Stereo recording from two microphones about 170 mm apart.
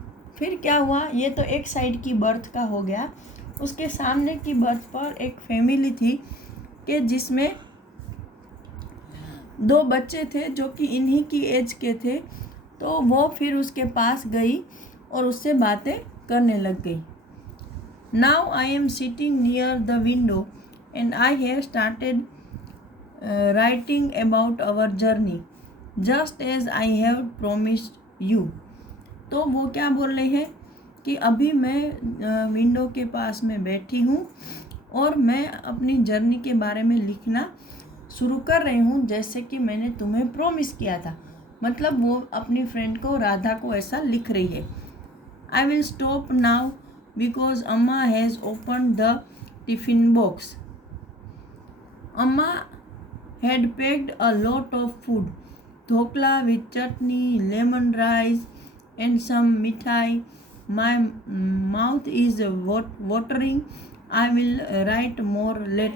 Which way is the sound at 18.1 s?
75° left (ahead or behind).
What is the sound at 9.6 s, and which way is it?
A woman's voice, 70° left (ahead or behind).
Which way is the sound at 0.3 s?
50° left (ahead or behind).